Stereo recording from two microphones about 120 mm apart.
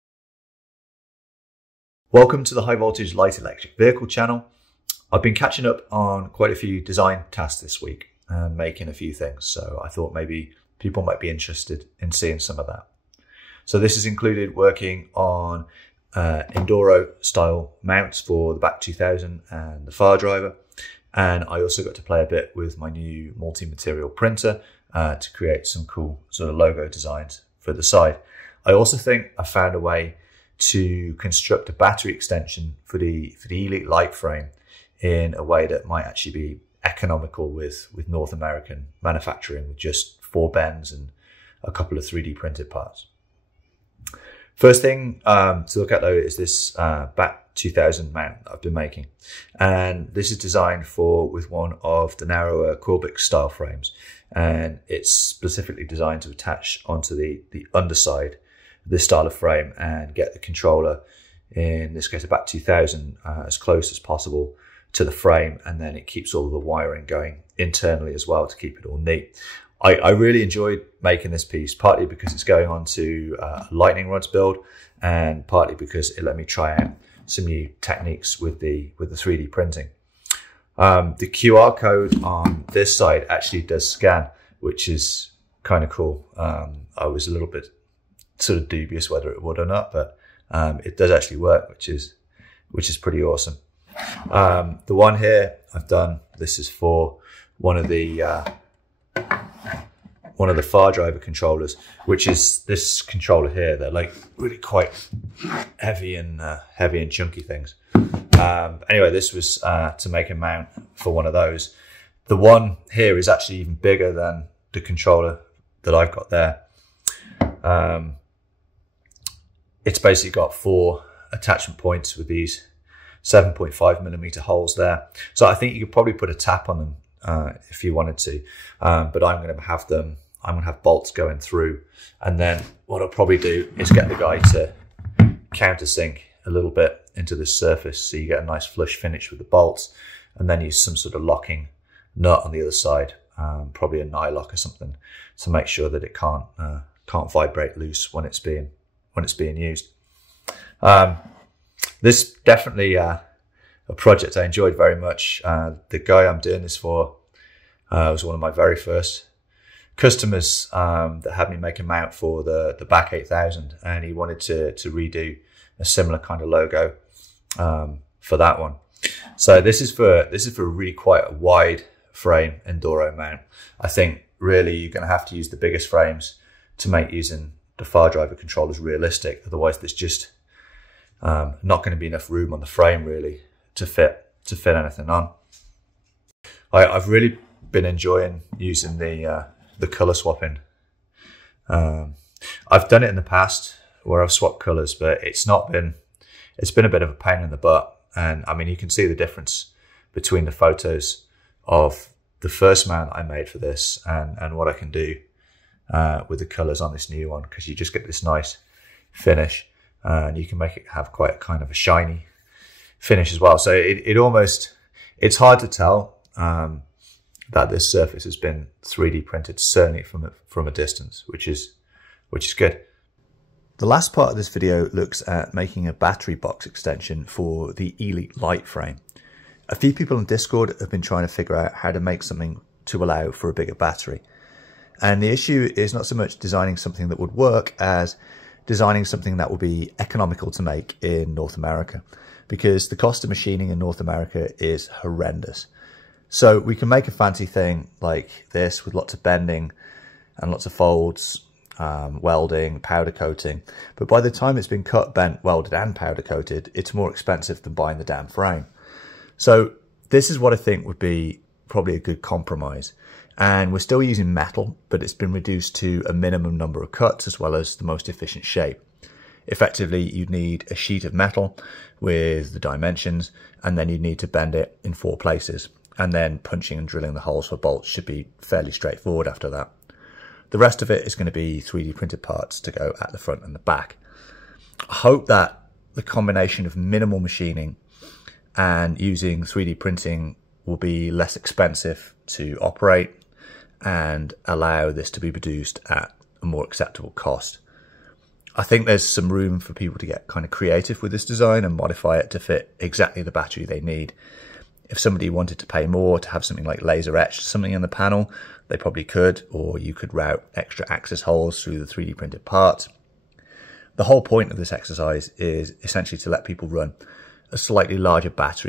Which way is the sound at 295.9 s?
20° left (ahead or behind).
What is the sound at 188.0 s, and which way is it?
Speech, centre (ahead or behind).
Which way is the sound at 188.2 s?
10° right (ahead or behind).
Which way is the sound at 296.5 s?
15° left (ahead or behind).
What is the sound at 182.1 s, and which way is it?
Speech, centre (ahead or behind).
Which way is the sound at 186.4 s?
10° right (ahead or behind).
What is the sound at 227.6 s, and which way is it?
Speech, 20° left (ahead or behind).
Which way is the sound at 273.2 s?
15° left (ahead or behind).